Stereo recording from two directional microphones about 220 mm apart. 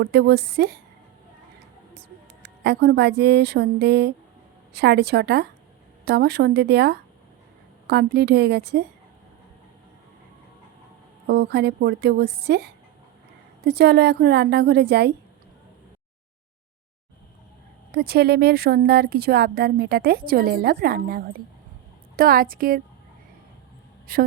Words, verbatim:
পড়তে বসছে। এখন বাজে সন্ধে সাড়ে ছটা। তো আমার সন্ধে দেওয়া কমপ্লিট হয়ে গেছে। ও ওখানে পড়তে বসছে। তো চলো এখন রান্নাঘরে যাই। তো ছেলে মেয়ের সন্ধ্যার কিছু আবদার মেটাতে চলে এলাম রান্নাঘরে। তো আজকের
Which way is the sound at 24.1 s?
40° right (ahead or behind).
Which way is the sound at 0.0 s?
50° right (ahead or behind).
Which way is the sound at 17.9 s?
45° right (ahead or behind).